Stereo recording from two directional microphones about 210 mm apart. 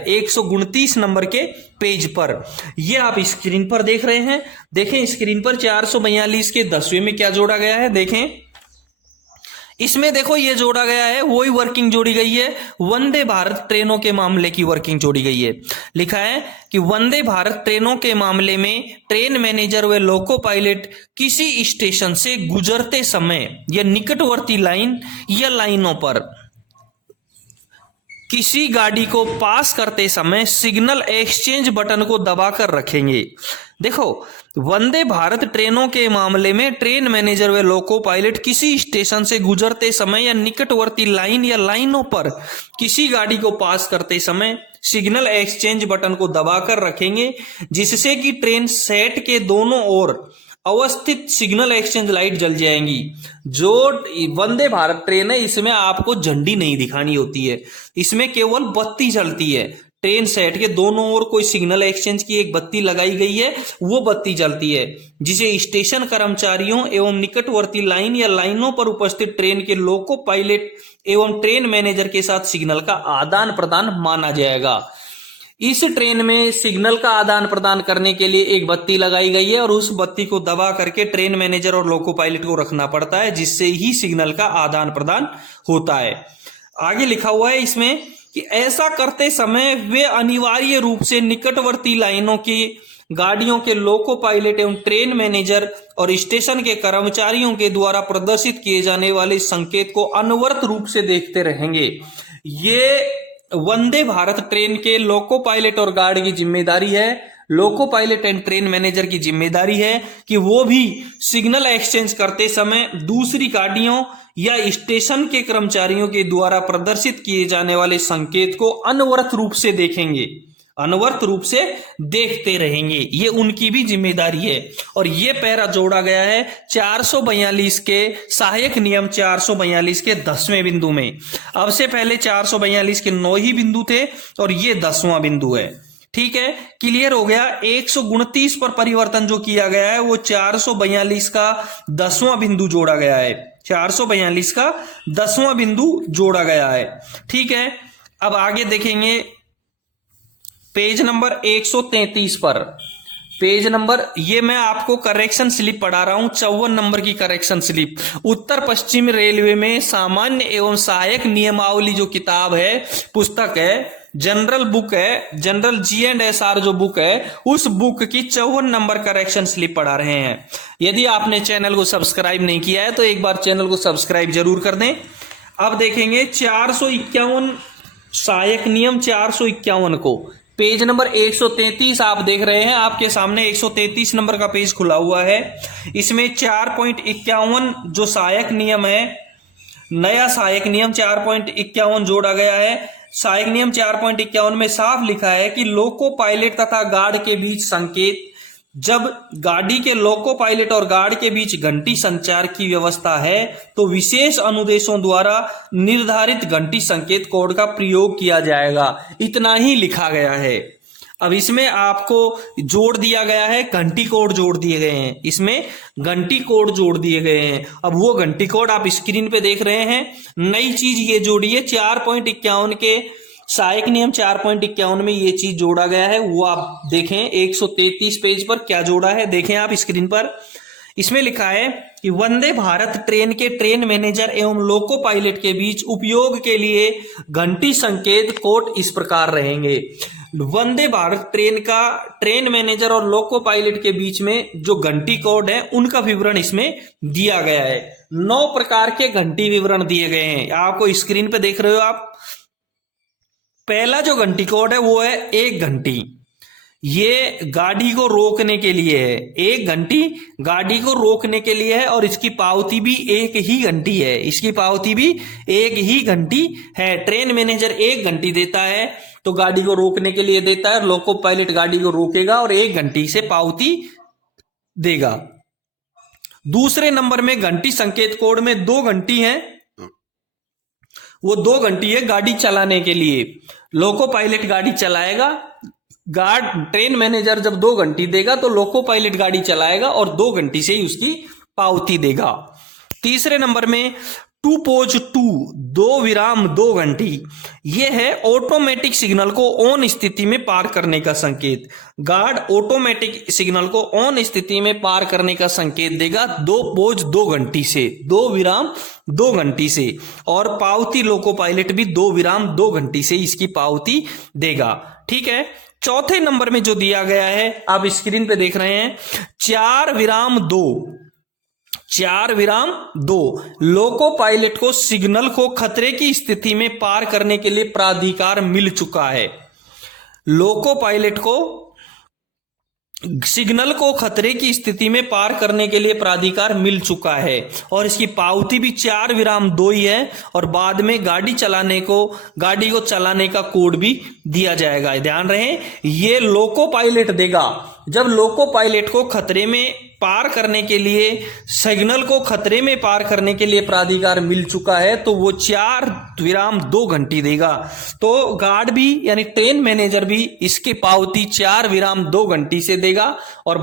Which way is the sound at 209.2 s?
30° right (ahead or behind).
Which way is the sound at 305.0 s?
35° right (ahead or behind).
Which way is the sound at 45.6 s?
35° right (ahead or behind).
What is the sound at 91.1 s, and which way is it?
A man's voice, 35° right (ahead or behind).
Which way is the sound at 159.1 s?
45° right (ahead or behind).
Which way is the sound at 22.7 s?
45° right (ahead or behind).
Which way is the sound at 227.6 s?
20° right (ahead or behind).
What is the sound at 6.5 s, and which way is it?
Speech, 35° right (ahead or behind).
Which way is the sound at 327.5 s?
20° right (ahead or behind).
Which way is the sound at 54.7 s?
10° right (ahead or behind).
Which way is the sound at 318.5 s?
45° right (ahead or behind).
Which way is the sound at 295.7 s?
50° right (ahead or behind).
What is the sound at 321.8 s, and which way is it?
A man's voice, 45° right (ahead or behind).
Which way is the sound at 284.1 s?
45° right (ahead or behind).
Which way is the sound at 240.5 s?
40° right (ahead or behind).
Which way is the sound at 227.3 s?
35° right (ahead or behind).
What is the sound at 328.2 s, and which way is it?
Speech, 40° right (ahead or behind).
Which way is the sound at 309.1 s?
45° right (ahead or behind).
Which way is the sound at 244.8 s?
35° right (ahead or behind).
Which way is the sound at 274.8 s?
45° right (ahead or behind).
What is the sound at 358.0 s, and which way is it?
Speech, 35° right (ahead or behind).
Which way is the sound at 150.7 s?
50° right (ahead or behind).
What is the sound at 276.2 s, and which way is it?
A man's voice, 50° right (ahead or behind).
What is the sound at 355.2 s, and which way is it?
Speech, 50° right (ahead or behind).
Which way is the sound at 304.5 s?
25° right (ahead or behind).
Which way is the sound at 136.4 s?
45° right (ahead or behind).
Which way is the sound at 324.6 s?
40° right (ahead or behind).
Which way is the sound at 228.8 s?
45° right (ahead or behind).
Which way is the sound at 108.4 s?
40° right (ahead or behind).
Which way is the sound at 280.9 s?
50° right (ahead or behind).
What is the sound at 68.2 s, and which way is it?
Speech, 30° right (ahead or behind).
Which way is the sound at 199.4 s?
30° right (ahead or behind).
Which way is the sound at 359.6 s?
40° right (ahead or behind).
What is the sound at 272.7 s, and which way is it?
A man's voice, 50° right (ahead or behind).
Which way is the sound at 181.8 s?
20° right (ahead or behind).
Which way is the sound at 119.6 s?
35° right (ahead or behind).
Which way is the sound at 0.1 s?
50° right (ahead or behind).